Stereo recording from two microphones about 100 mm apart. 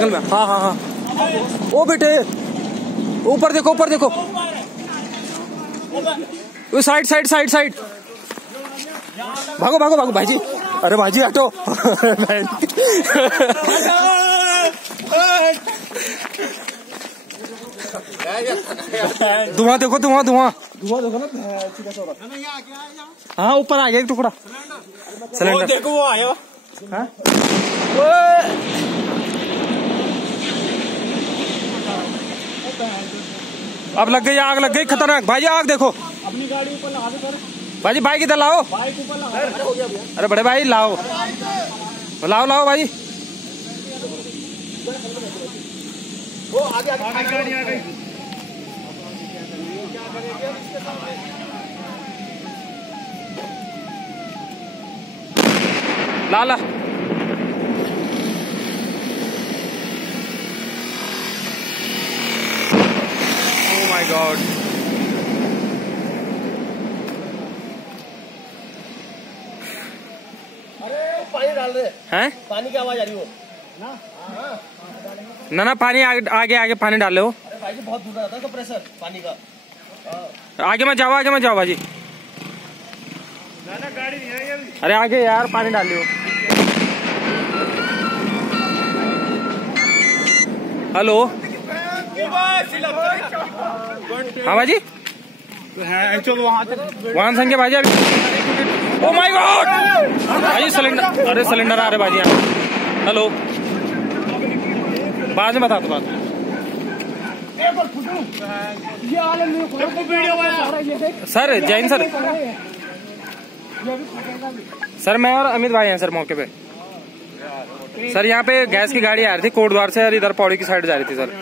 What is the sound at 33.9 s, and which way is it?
A man's voice, 15° right (ahead or behind).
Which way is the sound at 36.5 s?
75° left (ahead or behind).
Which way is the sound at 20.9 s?
55° left (ahead or behind).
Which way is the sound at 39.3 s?
20° left (ahead or behind).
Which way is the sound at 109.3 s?
40° left (ahead or behind).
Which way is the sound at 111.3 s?
20° right (ahead or behind).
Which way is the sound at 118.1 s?
20° right (ahead or behind).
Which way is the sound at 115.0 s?
20° right (ahead or behind).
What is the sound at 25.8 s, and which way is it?
Speech, 45° left (ahead or behind).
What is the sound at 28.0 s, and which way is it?
A man's voice, 10° right (ahead or behind).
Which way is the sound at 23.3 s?
60° right (ahead or behind).